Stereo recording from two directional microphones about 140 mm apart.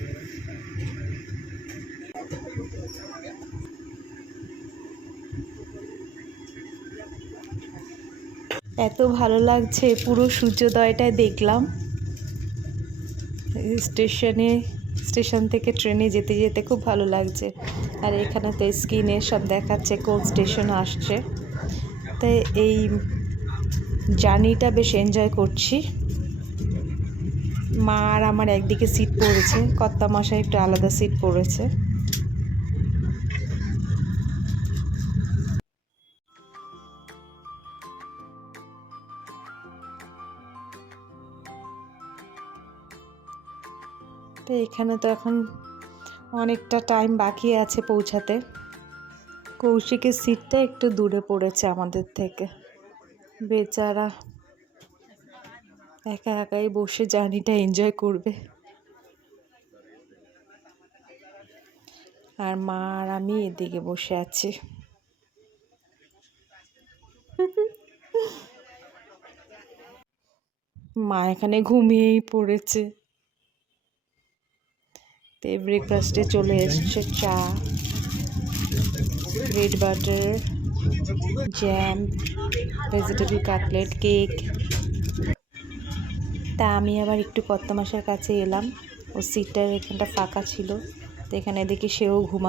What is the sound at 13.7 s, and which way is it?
A woman's voice, 50° right (ahead or behind).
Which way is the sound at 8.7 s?
50° right (ahead or behind).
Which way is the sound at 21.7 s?
50° right (ahead or behind).